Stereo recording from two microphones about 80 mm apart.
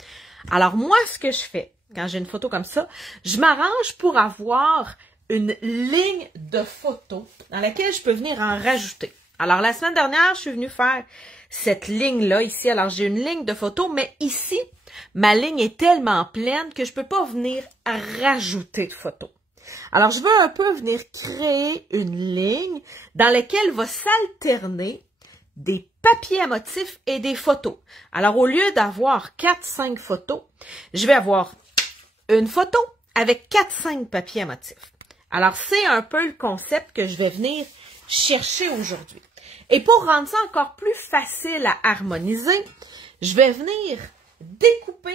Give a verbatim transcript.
Alors, moi, ce que je fais, quand j'ai une photo comme ça, je m'arrange pour avoir une ligne de photos dans laquelle je peux venir en rajouter. Alors, la semaine dernière, je suis venue faire cette ligne-là ici. Alors, j'ai une ligne de photos, mais ici, ma ligne est tellement pleine que je ne peux pas venir rajouter de photos. Alors, je veux un peu venir créer une ligne dans laquelle va s'alterner des papiers à motifs et des photos. Alors, au lieu d'avoir quatre cinq photos, je vais avoir une photo avec quatre cinq papiers à motifs. Alors, c'est un peu le concept que je vais venir chercher aujourd'hui. Et pour rendre ça encore plus facile à harmoniser, je vais venir découper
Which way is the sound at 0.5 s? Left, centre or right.
Centre.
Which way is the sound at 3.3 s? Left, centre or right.
Centre.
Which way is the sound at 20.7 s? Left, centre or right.
Right.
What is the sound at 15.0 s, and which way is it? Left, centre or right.
Speech, centre.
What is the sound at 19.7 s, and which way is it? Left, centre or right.
Speech, right.